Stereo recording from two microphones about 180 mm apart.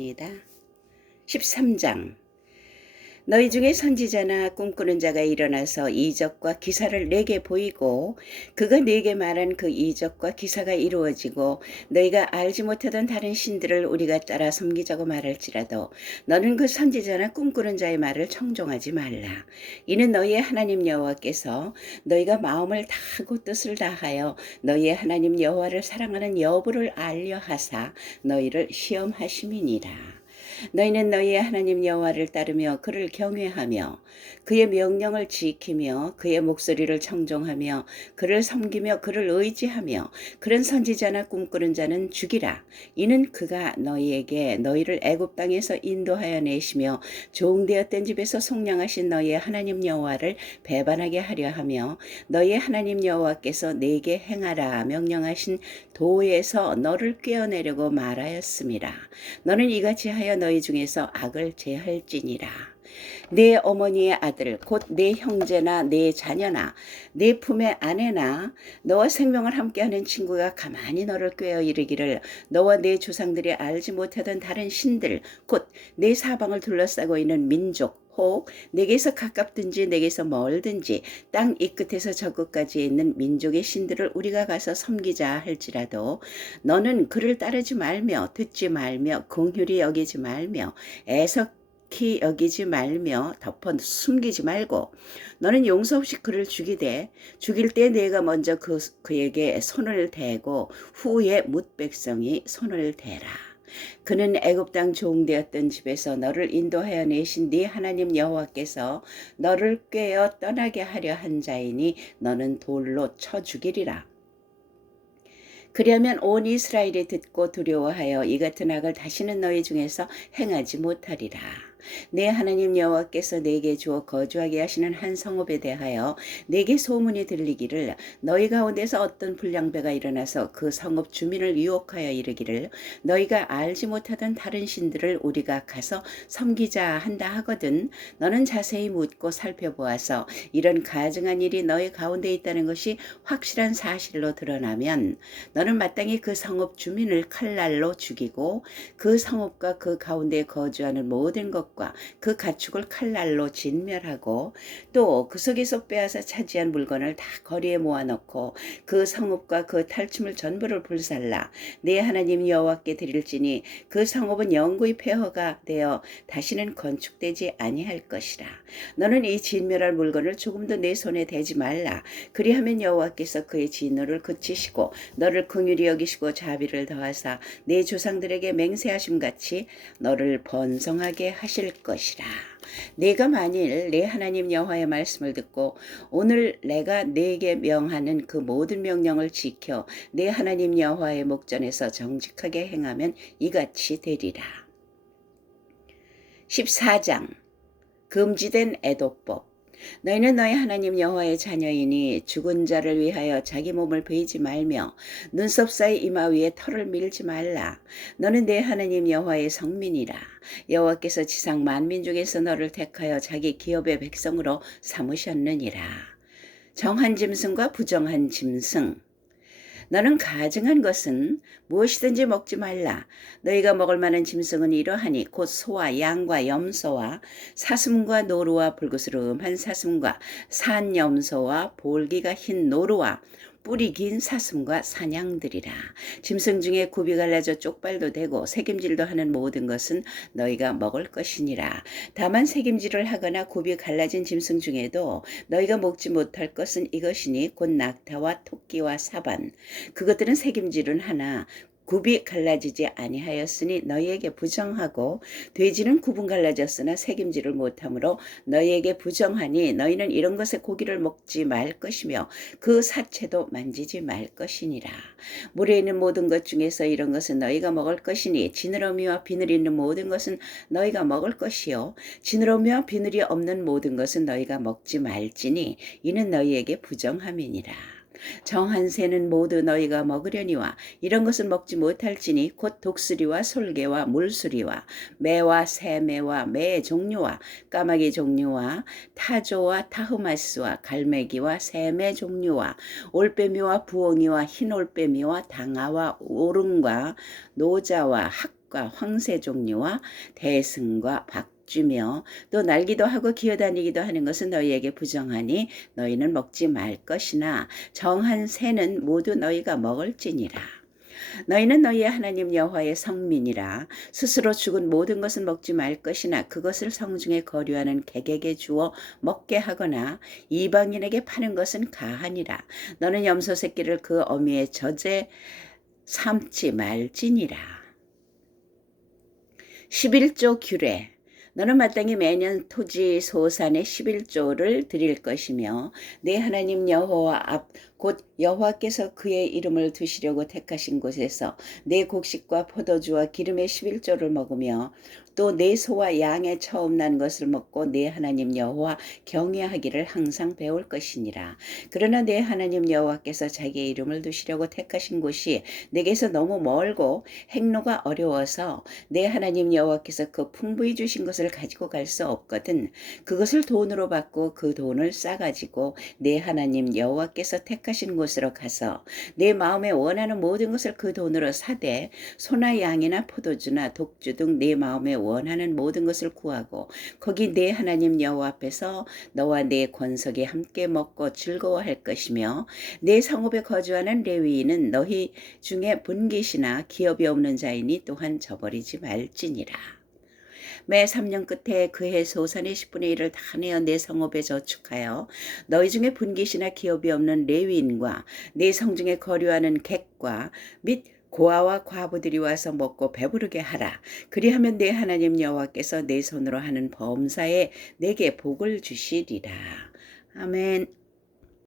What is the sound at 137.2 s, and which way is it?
Speech, 55° left (ahead or behind).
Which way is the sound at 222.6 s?
50° left (ahead or behind).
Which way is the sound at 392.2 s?
30° right (ahead or behind).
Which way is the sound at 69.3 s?
50° left (ahead or behind).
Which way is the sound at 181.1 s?
50° left (ahead or behind).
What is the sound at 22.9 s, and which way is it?
Speech, 35° right (ahead or behind).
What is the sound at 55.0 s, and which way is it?
Speech, 35° right (ahead or behind).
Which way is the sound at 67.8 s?
45° left (ahead or behind).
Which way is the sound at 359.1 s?
55° left (ahead or behind).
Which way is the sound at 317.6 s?
55° left (ahead or behind).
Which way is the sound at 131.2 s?
55° left (ahead or behind).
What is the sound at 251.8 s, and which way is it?
Speech, 50° left (ahead or behind).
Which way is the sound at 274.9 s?
50° left (ahead or behind).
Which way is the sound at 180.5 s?
10° right (ahead or behind).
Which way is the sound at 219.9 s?
50° left (ahead or behind).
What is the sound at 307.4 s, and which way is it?
Speech, 50° left (ahead or behind).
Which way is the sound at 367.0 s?
55° left (ahead or behind).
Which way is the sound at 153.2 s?
50° left (ahead or behind).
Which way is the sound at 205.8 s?
50° left (ahead or behind).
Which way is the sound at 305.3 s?
50° left (ahead or behind).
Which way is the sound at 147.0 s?
50° left (ahead or behind).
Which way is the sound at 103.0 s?
50° left (ahead or behind).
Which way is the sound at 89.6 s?
30° right (ahead or behind).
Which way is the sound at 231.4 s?
50° left (ahead or behind).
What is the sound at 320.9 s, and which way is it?
Speech, 50° left (ahead or behind).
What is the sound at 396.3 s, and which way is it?
Speech, 30° right (ahead or behind).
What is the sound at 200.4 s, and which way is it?
Speech, 55° left (ahead or behind).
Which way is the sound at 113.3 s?
55° left (ahead or behind).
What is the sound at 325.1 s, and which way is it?
Speech, 50° left (ahead or behind).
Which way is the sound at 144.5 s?
30° right (ahead or behind).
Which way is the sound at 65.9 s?
35° right (ahead or behind).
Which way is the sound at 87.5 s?
30° right (ahead or behind).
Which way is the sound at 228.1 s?
55° left (ahead or behind).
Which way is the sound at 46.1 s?
35° right (ahead or behind).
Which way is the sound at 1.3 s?
30° right (ahead or behind).